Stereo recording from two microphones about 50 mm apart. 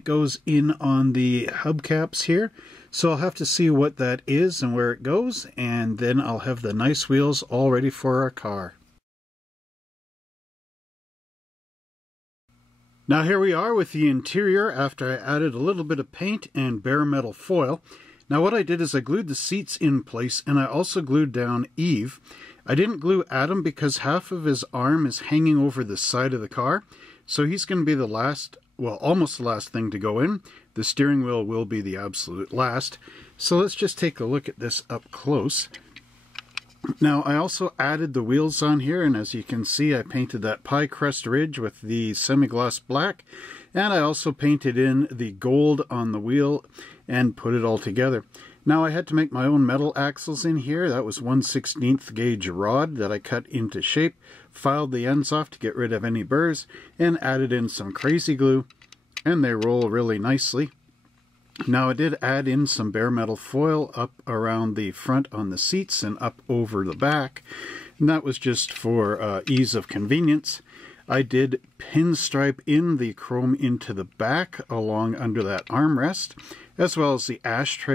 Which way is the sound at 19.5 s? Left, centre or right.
Right.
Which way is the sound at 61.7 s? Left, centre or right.
Right.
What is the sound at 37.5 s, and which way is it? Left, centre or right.
Speech, right.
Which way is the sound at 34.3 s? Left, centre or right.
Centre.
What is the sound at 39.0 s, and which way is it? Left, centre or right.
Speech, right.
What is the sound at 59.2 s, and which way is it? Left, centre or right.
Speech, right.